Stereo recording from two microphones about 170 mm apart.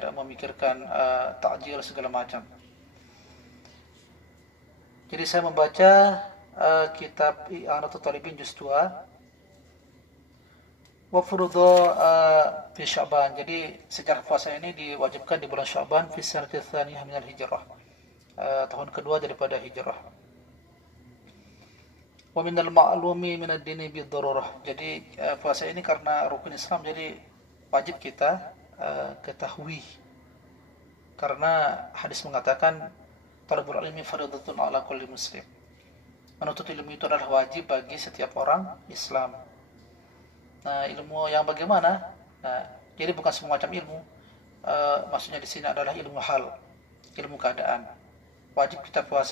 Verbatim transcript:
memikirkan uh, takjil segala macam. Jadi saya membaca uh, kitab I'anatul Talibin juz dua wa furudha uh, fi Sya'ban. Jadi sejarah puasa ini diwajibkan di bulan Sya'ban fi sanati tsaniyah min al-hijrah, uh, tahun kedua daripada hijrah. Wa min al-ma'lumi min ad-dini bid-darurah. Jadi uh, puasa ini karena rukun Islam, jadi wajib kita uh, ketahui, karena hadis mengatakan talabul ilmi fardhatun ala kulli muslim. Menuntut ilmu itu adalah wajib bagi setiap orang Islam. Nah, ilmu yang bagaimana? Nah, jadi bukan semua macam ilmu. Uh, maksudnya di sini adalah ilmu hal, ilmu keadaan. Wajib kita puasa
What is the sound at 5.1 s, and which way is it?
Speech, 40° left (ahead or behind).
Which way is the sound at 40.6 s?
40° left (ahead or behind).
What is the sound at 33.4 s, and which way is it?
A man's voice, 40° left (ahead or behind).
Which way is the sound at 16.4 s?
40° left (ahead or behind).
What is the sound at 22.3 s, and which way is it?
A man's voice, 40° left (ahead or behind).